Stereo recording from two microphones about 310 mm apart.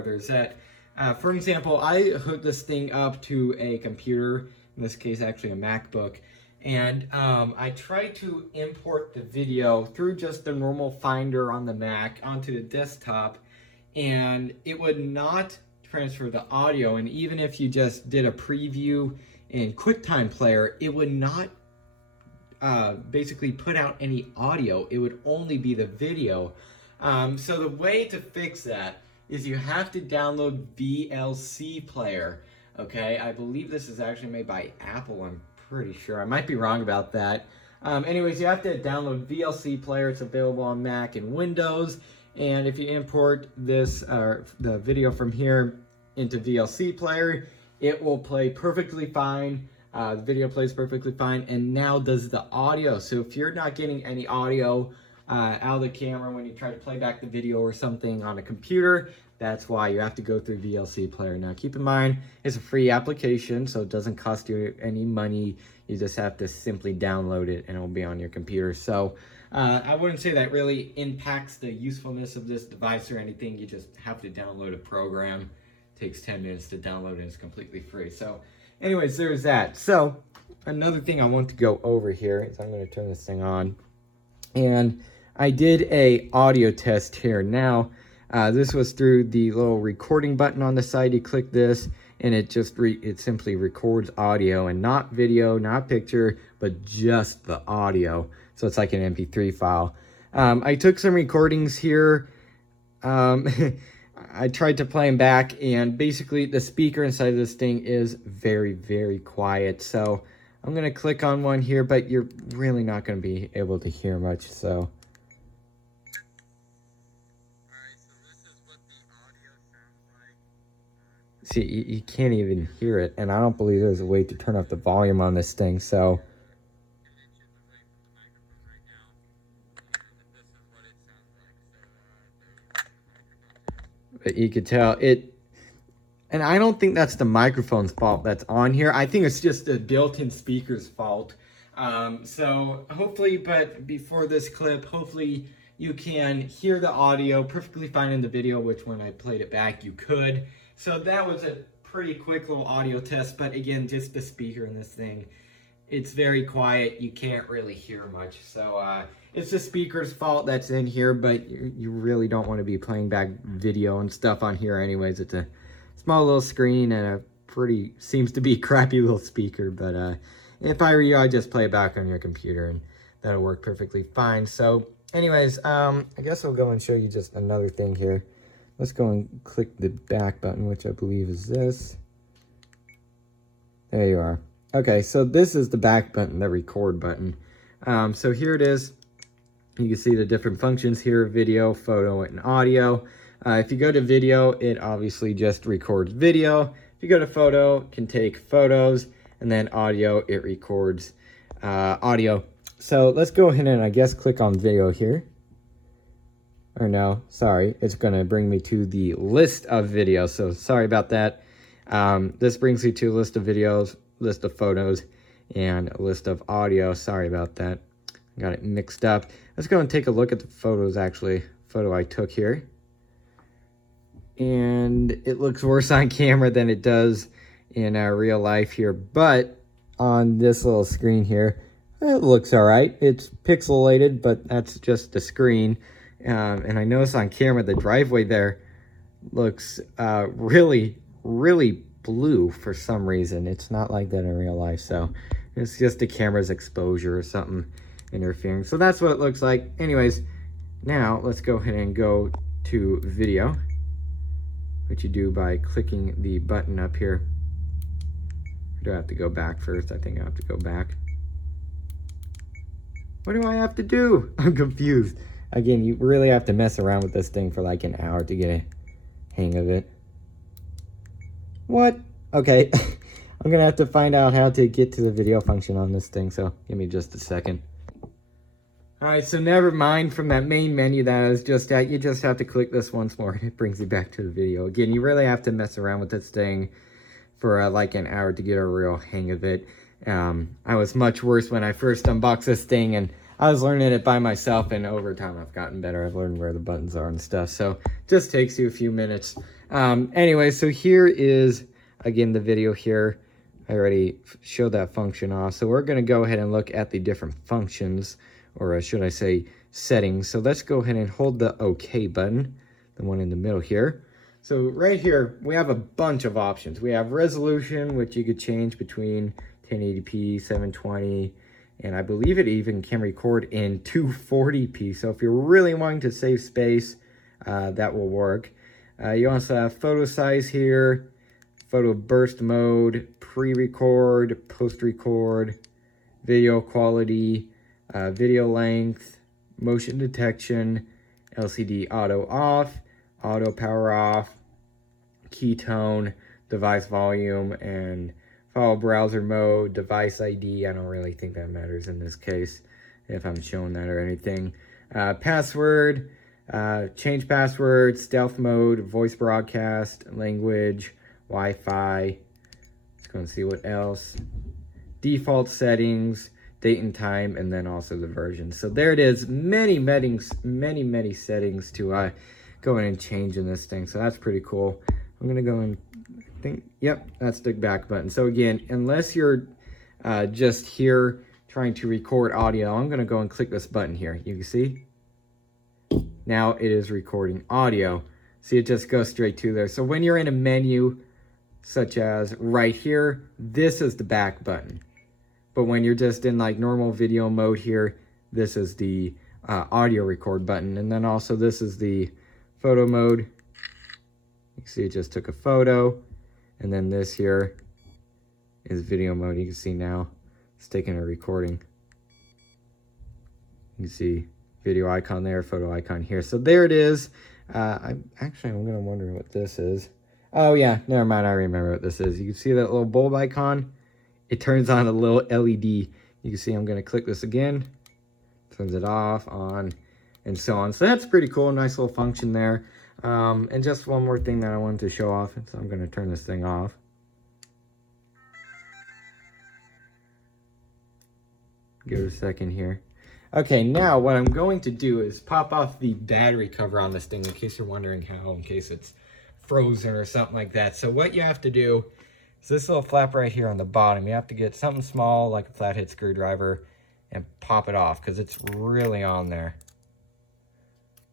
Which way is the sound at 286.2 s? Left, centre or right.
Centre.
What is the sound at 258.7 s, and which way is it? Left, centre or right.
Speech, centre.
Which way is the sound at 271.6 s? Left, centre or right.
Right.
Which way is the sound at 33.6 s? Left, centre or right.
Left.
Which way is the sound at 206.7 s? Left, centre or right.
Centre.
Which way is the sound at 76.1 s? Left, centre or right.
Left.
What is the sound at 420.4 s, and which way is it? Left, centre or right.
Speech, centre.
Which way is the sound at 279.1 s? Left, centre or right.
Centre.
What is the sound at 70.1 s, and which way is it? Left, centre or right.
Speech, left.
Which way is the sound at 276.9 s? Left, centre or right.
Centre.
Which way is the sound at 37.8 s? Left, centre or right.
Left.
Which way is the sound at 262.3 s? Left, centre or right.
Centre.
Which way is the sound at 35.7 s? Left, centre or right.
Centre.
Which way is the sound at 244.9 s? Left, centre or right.
Centre.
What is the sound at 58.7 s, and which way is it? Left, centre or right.
Speech, centre.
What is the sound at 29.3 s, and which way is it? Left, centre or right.
Speech, centre.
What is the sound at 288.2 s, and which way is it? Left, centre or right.
Speech, left.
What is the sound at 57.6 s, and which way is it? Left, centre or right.
Speech, centre.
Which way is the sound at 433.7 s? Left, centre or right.
Centre.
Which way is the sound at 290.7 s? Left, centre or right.
Centre.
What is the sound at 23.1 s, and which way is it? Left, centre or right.
Speech, left.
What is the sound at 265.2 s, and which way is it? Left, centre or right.
Speech, centre.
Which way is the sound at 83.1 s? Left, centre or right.
Centre.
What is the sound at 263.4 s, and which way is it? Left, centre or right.
Speech, centre.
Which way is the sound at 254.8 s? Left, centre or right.
Centre.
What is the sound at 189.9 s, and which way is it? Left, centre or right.
Speech, centre.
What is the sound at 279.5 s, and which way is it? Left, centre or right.
Speech, centre.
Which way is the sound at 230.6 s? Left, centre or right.
Centre.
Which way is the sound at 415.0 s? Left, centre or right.
Centre.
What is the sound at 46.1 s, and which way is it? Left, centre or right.
Speech, centre.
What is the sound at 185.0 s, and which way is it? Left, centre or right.
Speech, centre.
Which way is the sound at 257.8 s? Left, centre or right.
Centre.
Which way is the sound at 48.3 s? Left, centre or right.
Left.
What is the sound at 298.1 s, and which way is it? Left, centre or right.
Speech, centre.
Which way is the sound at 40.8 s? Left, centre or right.
Centre.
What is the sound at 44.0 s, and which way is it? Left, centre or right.
Speech, left.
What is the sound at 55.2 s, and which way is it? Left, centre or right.
Speech, centre.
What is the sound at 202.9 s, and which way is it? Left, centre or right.
Speech, right.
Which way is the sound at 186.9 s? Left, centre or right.
Centre.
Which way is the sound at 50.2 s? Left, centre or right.
Centre.